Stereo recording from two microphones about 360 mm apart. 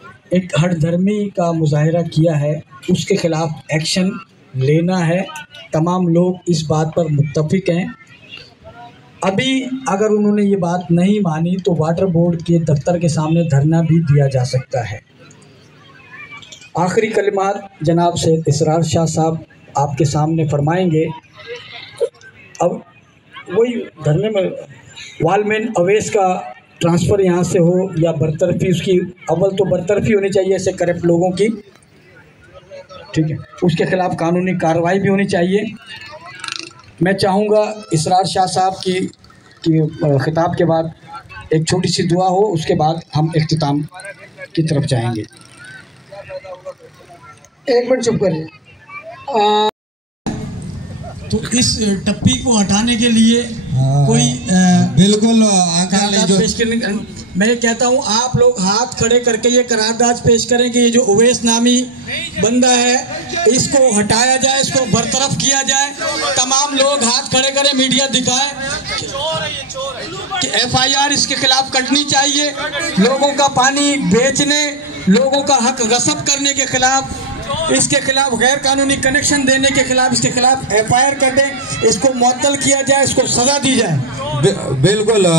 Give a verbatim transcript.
एक हठधर्मी का मुजाहरा किया है, उसके ख़िलाफ़ एक्शन लेना है। तमाम लोग इस बात पर मुत्तफिक हैं। अभी अगर उन्होंने ये बात नहीं मानी तो वाटर बोर्ड के दफ्तर के सामने धरना भी दिया जा सकता है। आखिरी कलिमात जनाब सैयद इसरार शाह साहब आपके सामने फरमाएंगे। अब वही धरने में वालमैन अवैस का ट्रांसफ़र यहाँ से हो या बरतरफी उसकी, अव्वल तो बरतरफी होनी चाहिए ऐसे करप्ट लोगों की, ठीक है, उसके ख़िलाफ़ कानूनी कार्रवाई भी होनी चाहिए। मैं चाहूँगा इसरार शाह साहब की कि खिताब के बाद एक छोटी सी दुआ हो, उसके बाद हम इख्तिताम की तरफ जाएंगे। एक मिनट चुप करिए। तो इस टप्पी को हटाने के लिए कोई बिल्कुल पेश करने, मैं ये कहता हूँ आप लोग हाथ खड़े करके ये करारदाद पेश करें कि ये जो उवैस नामी बंदा है इसको हटाया जाए, इसको बरतरफ किया जाए। तमाम लोग हाथ खड़े करें, मीडिया दिखाए कि एफ आई आर इसके खिलाफ कटनी चाहिए। लोगों का पानी बेचने, लोगों का हक गस्ब करने के खिलाफ, इसके खिलाफ गैर कानूनी कनेक्शन देने के खिलाफ इसके खिलाफ एफ आई आर कटें, इसको मुअत्तल किया जाए, इसको सजा दी जाए। बिल्कुल।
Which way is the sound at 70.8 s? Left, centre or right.
Centre.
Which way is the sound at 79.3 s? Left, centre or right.
Right.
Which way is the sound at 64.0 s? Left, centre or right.
Centre.